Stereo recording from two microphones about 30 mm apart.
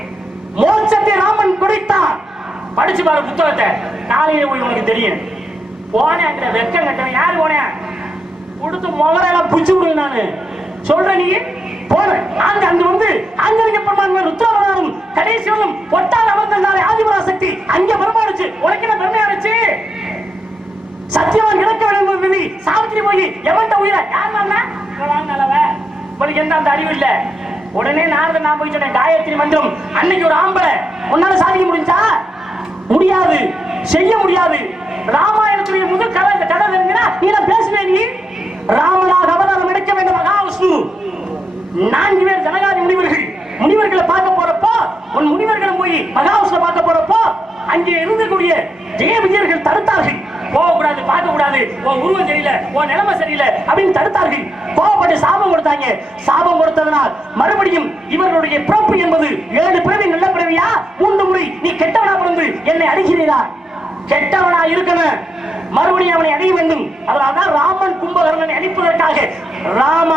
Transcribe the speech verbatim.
மோட்சத்தை ராமன் கொடுத்தான். படிச்சு பாரு புத்தகத்தை, காலையில போய் உனக்கு தெரியும். போனேன் வெக்க கட்டணம் யாரு போனேன் கொடுத்து முகரெல்லாம் புடிச்சு விடுங்க. நானு சொல்றேன், நீ போனேன் அங்க அங்க வந்து அங்க பெருமான் ருத்ரவதாரம் கடைசியிலும் பொட்டால் அமர்ந்தாலே ஆதிபராசக்தி அங்க பெருமானுச்சு. உனக்கு என்ன பெருமையா இருந்துச்சு? சத்தியவான் இழக்க வேண்டும் சாவித்திரி போய் எவன்ட்ட உயிர யார் நல்லவ உங்களுக்கு எந்த அந்த அறிவு இல்ல. உடனே நாரதன் நான் போய் சொன்னேன் காயத்ரி மந்திரம் அன்னைக்கு ஒரு ஆம்பளை உன்னால சாதிக்க முடிஞ்சா? முடியாது, செய்ய முடியாது. ராமாயணத்துடைய முதல் கதை கதை தெரிஞ்சுனா நீ பேசுவே. நீ ராமனாக அவதாரம் எடுக்க வேண்டும் மகாவிஷ்ணு. நான்கு பேர் ஜனகாதி முனிவர்கள் முனிவர்களை பார்க்க போறப்போ உன் முனிவர்களும் போய் மகாவிஷ்ணு பார்க்க போறப்போ அங்கே இருந்தக்கூடிய ஜெய விஜயர்கள் தடுத்தார்கள். போகக்கூடாது, பார்க்க கூடாது, உன் உருவம் சரியில்லை, உன் நிலைமை சரியில்லை அப்படின்னு தடுத்தார்கள். கோபப்பட்டு சாபம் கொடுத்தாங்க. சாபம் கொடுத்ததனால் மறுபடியும் இவர்களுடைய பிறப்பு என்பது ஏழு பிறவி நல்ல பிறவியா மூன்று முறை நீ கெட்டவனா பிறந்து என்னை அடிக்கிறீரா? கெட்டவனா இருக்கணும், மறுபடியும் அவனை அடைய வேண்டும். அதனால்தான் ராமன் கும்பகர்ணனை அழிப்பதற்காக ராம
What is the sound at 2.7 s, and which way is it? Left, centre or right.
A woman's voice, right.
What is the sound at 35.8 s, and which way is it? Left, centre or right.
A man's voice, centre.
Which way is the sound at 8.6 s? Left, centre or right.
Centre.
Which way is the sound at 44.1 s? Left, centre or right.
Centre.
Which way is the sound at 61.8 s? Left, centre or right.
Right.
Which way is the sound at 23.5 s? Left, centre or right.
Centre.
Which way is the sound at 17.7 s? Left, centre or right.
Right.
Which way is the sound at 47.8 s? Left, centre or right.
Right.